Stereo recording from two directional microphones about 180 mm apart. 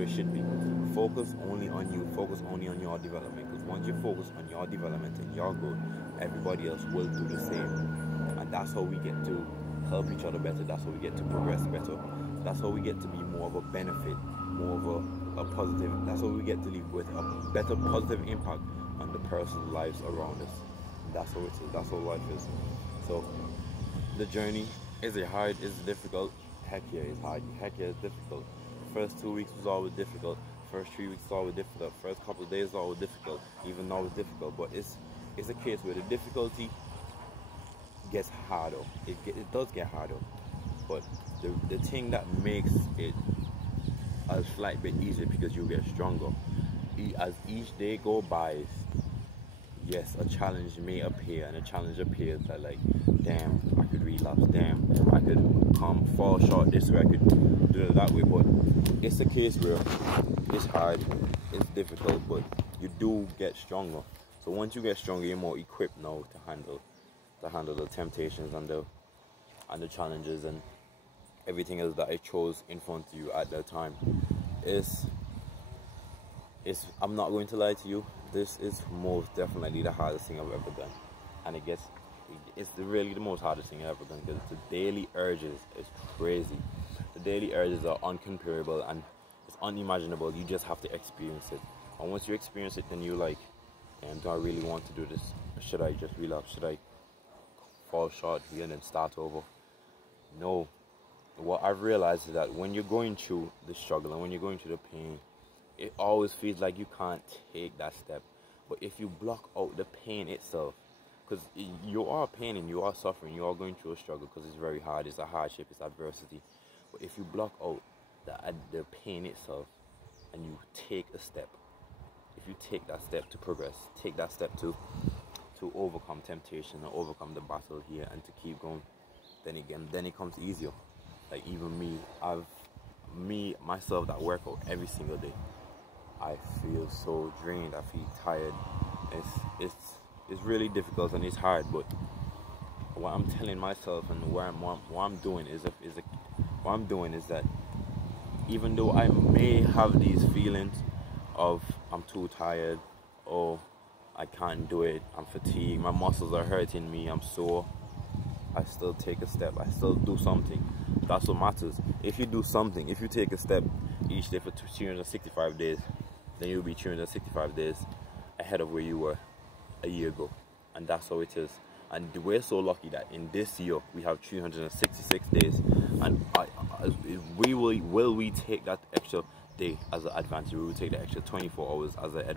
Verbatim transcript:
It should be. Focus only on you. Focus only on your development. Because once you focus on your development and your growth, everybody else will do the same. And that's how we get to help each other better. That's how we get to progress better. That's how we get to be more of a benefit, more of a, a positive. That's how we get to live with a better positive impact on the person's lives around us. And that's how it is. That's how life is. So the journey, is it hard? Is it difficult? Heck yeah, it's hard. Heck yeah, it's difficult. First two weeks was always difficult. First three weeks was always difficult. First couple of days was always difficult. Even now it's difficult, but it's it's a case where the difficulty gets harder. It get, it does get harder, but the the thing that makes it a slight bit easier because you get stronger. As each day go by, yes, a challenge may appear, and a challenge appears that like, damn, I could relapse. Damn, I could come fall short this way. I could do it that way, but it's a case where it's hard, it's difficult, but you do get stronger. So once you get stronger, you're more equipped now to handle to handle the temptations and the and the challenges and everything else that it chose in front of you at that time. It's it's I'm not going to lie to you, this is most definitely the hardest thing I've ever done, and it gets it's really the most hardest thing I've ever done because the daily urges is crazy. The daily urges are uncomparable and it's unimaginable. You just have to experience it, and once you experience it, then you like, and do I really want to do this? Should I just relapse? Should I fall short here and then start over? No. What I've realized is that when you're going through the struggle and when you're going through the pain, it always feels like you can't take that step. But if you block out the pain itself, because you are paining, you are suffering, you are going through a struggle because it's very hard, it's a hardship, it's adversity. But if you block out the, the pain itself and you take a step, if you take that step to progress, take that step to to overcome temptation and overcome the battle here and to keep going, then again, then it comes easier. Like even me, I've, me, myself that work out every single day, I feel so drained, I feel tired. It's, it's, it's really difficult and it's hard, but what I'm telling myself and what I'm, what I'm doing is, a, is a, what I'm doing is that even though I may have these feelings of I'm too tired, or I can't do it, I'm fatigued, my muscles are hurting me, I'm sore, I still take a step, I still do something. That's what matters. If you do something, if you take a step each day for three hundred sixty-five days, then you'll be three hundred sixty-five days ahead of where you were a year ago. And that's how it is. And we're so lucky that in this year we have three hundred sixty-six days, and I, I, we will will we take that extra day as an advantage. We will take the extra twenty-four hours as an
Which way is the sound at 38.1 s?
10° left (ahead or behind).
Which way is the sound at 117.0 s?
10° left (ahead or behind).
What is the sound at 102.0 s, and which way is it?
Speech, 10° left (ahead or behind).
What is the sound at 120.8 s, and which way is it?
Speech, 5° left (ahead or behind).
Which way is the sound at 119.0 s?
10° left (ahead or behind).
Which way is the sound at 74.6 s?
20° left (ahead or behind).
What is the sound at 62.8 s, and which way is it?
Speech, 15° left (ahead or behind).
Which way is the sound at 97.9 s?
5° left (ahead or behind).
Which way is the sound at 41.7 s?
10° left (ahead or behind).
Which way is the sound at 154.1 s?
10° left (ahead or behind).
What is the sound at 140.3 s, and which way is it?
Speech, 10° left (ahead or behind).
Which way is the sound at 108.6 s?
10° left (ahead or behind).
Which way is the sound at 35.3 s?
10° left (ahead or behind).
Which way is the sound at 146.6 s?
10° left (ahead or behind).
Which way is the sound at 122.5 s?
10° left (ahead or behind).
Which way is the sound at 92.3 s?
30° right (ahead or behind).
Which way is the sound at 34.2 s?
10° left (ahead or behind).